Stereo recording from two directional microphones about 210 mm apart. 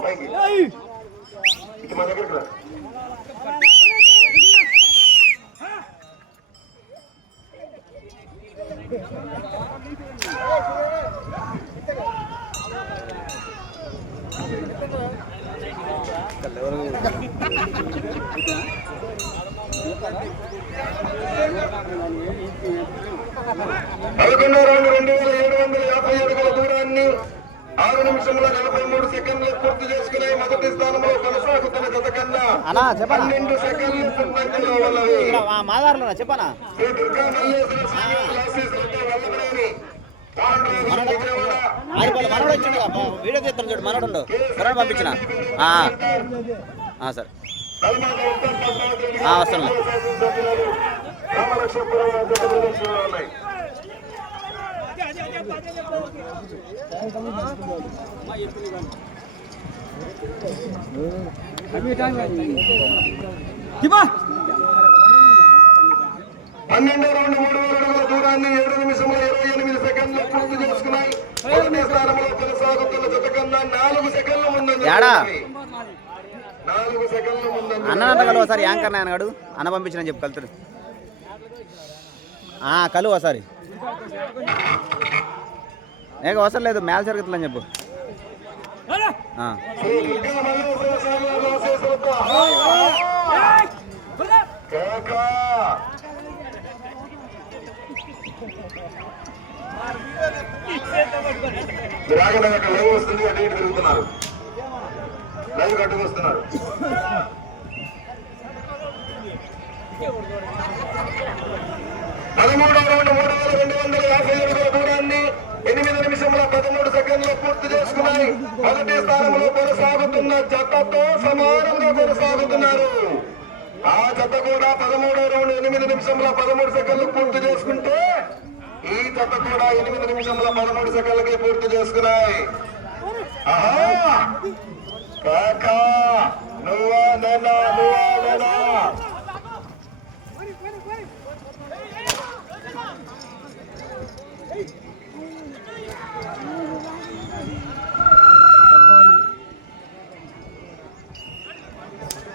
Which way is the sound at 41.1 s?
50° right (ahead or behind).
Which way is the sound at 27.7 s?
50° right (ahead or behind).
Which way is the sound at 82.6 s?
20° right (ahead or behind).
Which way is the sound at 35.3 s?
30° right (ahead or behind).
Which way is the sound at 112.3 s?
50° right (ahead or behind).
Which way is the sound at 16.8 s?
25° left (ahead or behind).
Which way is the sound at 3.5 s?
50° right (ahead or behind).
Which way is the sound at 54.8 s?
40° right (ahead or behind).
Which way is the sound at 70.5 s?
50° left (ahead or behind).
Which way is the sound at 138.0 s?
30° right (ahead or behind).